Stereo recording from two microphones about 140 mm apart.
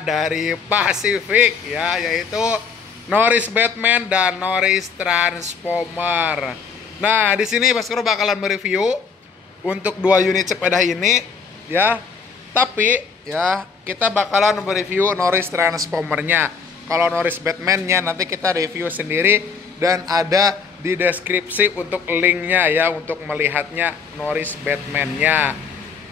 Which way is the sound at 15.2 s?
20° right (ahead or behind).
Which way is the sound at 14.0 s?
5° right (ahead or behind).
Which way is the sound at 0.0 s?
Centre (ahead or behind).